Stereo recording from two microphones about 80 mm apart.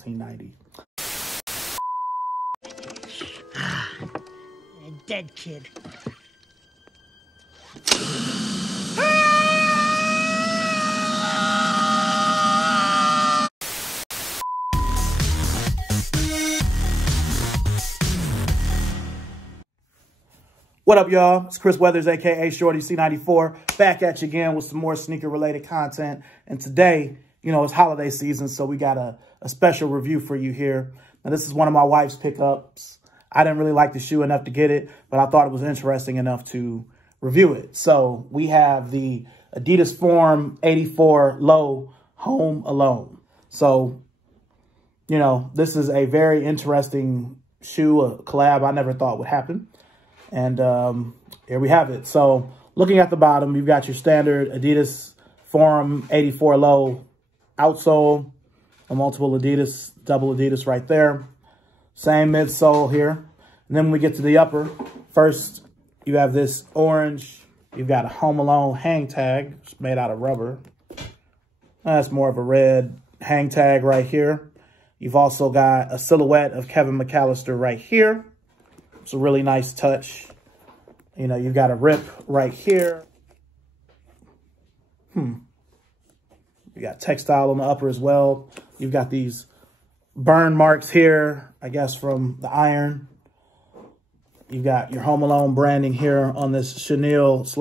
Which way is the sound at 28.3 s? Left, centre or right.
Right.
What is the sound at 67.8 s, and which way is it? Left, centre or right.
Speech, centre.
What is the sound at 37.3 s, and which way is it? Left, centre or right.
Speech, right.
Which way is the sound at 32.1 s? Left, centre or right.
Right.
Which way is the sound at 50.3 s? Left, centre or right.
Right.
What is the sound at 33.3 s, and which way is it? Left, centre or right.
A man's voice, right.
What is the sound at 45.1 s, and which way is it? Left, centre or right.
Speech, right.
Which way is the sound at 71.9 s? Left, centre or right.
Right.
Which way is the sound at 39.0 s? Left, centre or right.
Right.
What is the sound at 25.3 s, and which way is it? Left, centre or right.
A man's voice, right.